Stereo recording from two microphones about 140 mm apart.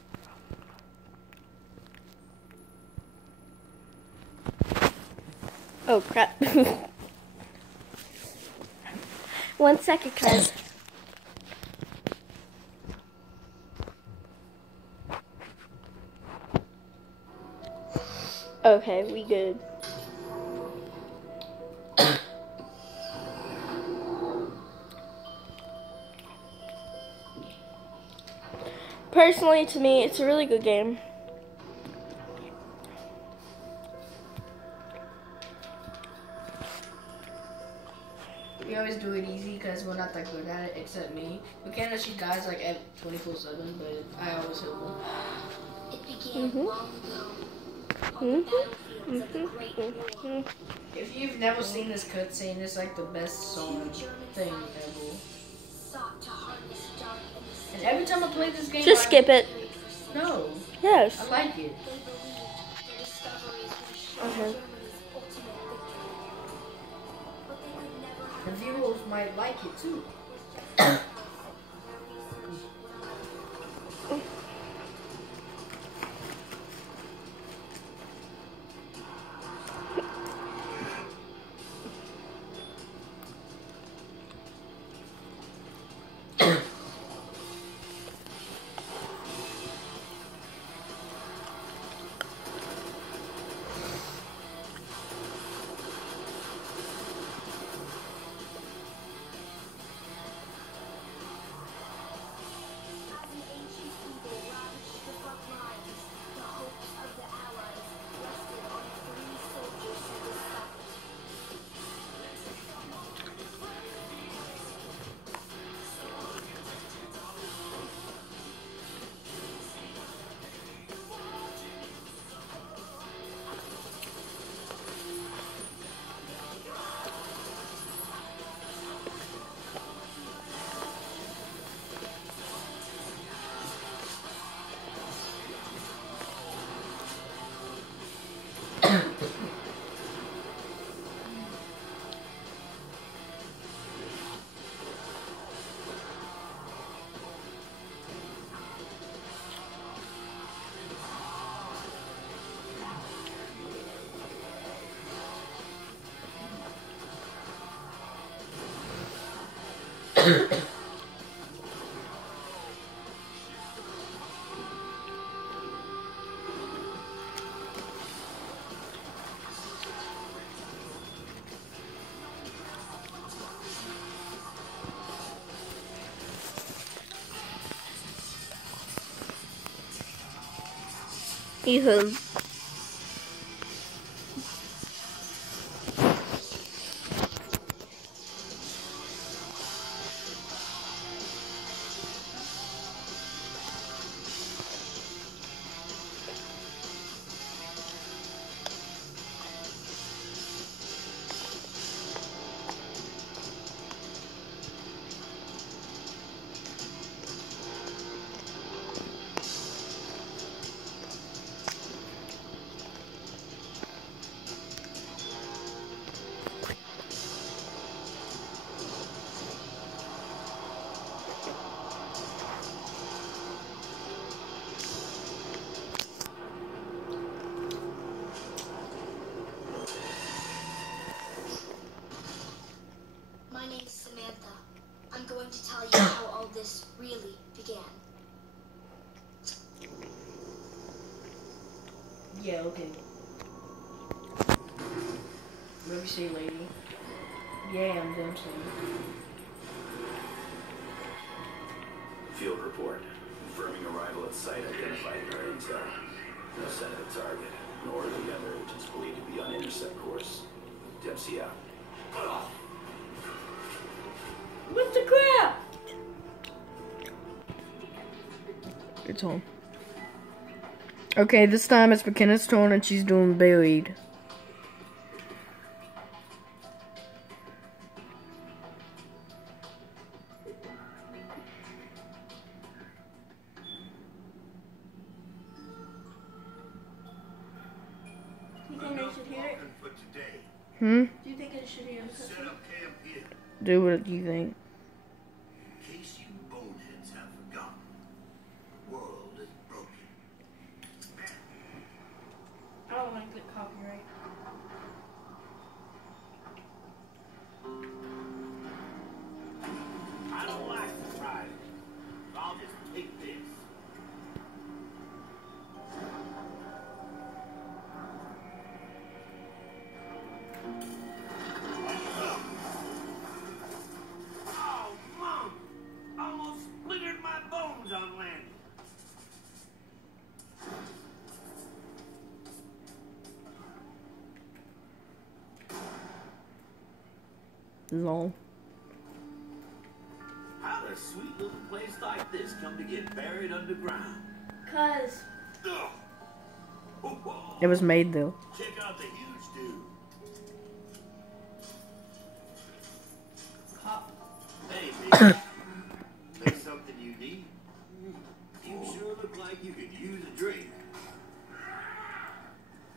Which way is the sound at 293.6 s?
15° left (ahead or behind).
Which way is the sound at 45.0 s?
20° left (ahead or behind).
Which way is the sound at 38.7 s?
90° left.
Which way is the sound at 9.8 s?
15° right (ahead or behind).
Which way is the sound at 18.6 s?
Centre (ahead or behind).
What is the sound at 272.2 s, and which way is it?
Speech, 15° left (ahead or behind).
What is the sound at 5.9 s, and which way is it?
Speech, 5° left (ahead or behind).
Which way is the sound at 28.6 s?
5° left (ahead or behind).